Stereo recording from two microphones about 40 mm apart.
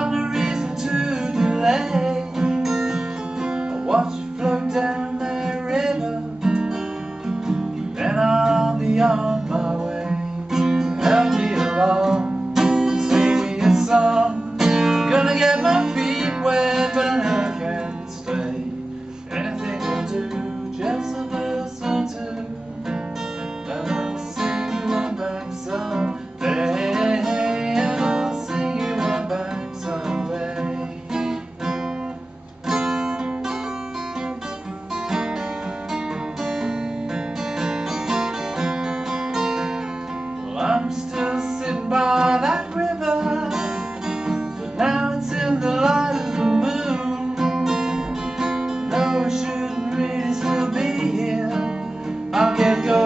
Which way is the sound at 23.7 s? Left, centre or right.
Centre.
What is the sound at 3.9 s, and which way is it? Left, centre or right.
Music, centre.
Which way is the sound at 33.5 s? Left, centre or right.
Centre.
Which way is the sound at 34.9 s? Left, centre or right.
Centre.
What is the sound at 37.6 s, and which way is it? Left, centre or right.
Music, centre.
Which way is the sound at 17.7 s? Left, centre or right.
Centre.